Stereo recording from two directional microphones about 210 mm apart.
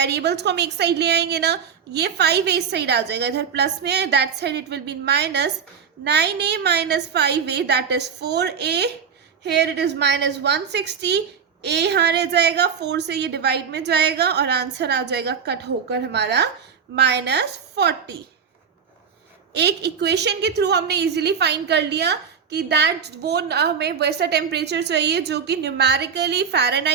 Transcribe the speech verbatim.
Variables को हम एक साइड ले आएंगे ना, ये फाइव ए इस साइड आ जाएगा, इधर प्लस में है, that side it will be minus nine A minus five A, that is four A, here it is minus one sixty, ए यहाँ रह जाएगा, फोर से ये डिवाइड में जाएगा और आंसर आ जाएगा कट होकर हमारा माइनस फोर्टी। एक इक्वेशन के थ्रू हमने इजीली फाइंड कर लिया कि दैट वो हमें वैसा टेम्परेचर चाहिए जो कि न्यूमेरिकली फ़ारेनहाइट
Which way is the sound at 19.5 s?
55° right (ahead or behind).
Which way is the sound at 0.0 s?
55° right (ahead or behind).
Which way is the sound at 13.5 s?
55° right (ahead or behind).